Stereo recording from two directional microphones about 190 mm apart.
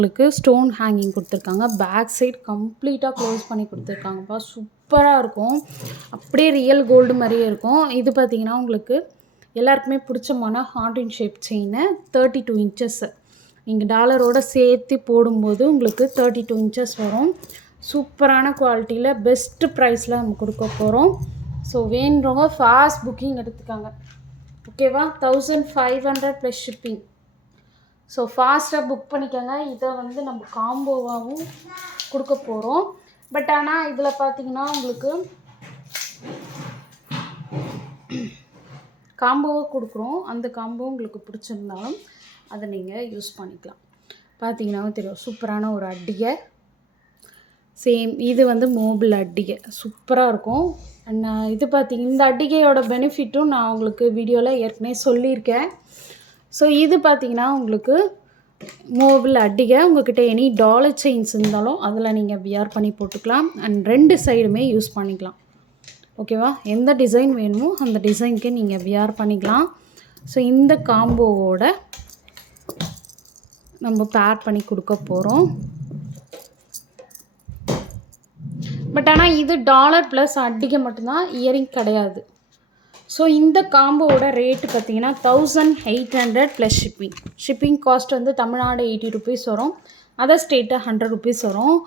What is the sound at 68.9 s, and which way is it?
Speech, 45° right (ahead or behind).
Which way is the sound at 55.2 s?
50° right (ahead or behind).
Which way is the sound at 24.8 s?
25° right (ahead or behind).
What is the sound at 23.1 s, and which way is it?
Speech, 10° right (ahead or behind).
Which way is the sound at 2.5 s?
25° right (ahead or behind).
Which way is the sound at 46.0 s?
20° right (ahead or behind).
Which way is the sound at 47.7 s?
45° right (ahead or behind).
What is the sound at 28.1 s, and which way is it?
Speech, 15° right (ahead or behind).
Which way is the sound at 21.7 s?
30° right (ahead or behind).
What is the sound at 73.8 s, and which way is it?
Speech, 45° right (ahead or behind).